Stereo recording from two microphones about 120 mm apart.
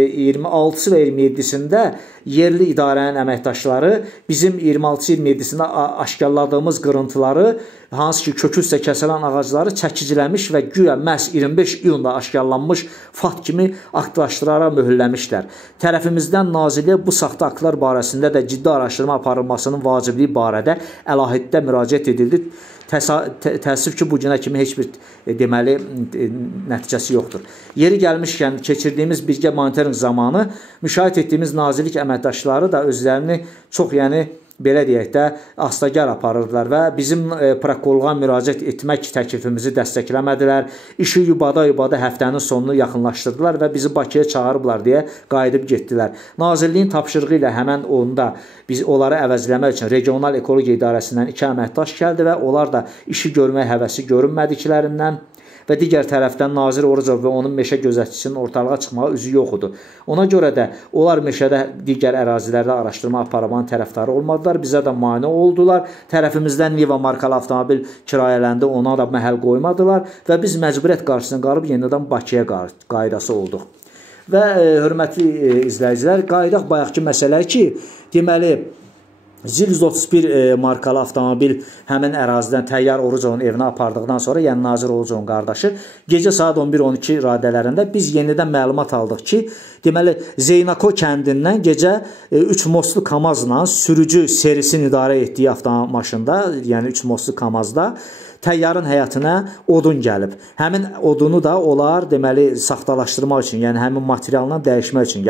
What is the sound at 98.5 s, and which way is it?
Speech, 25° left (ahead or behind).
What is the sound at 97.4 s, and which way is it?
Speech, 45° left (ahead or behind).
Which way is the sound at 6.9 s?
30° left (ahead or behind).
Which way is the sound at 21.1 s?
Centre (ahead or behind).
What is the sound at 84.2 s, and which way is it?
Speech, 10° left (ahead or behind).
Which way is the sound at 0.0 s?
10° left (ahead or behind).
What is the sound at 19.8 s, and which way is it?
Speech, 5° left (ahead or behind).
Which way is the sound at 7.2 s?
10° left (ahead or behind).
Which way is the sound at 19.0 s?
15° left (ahead or behind).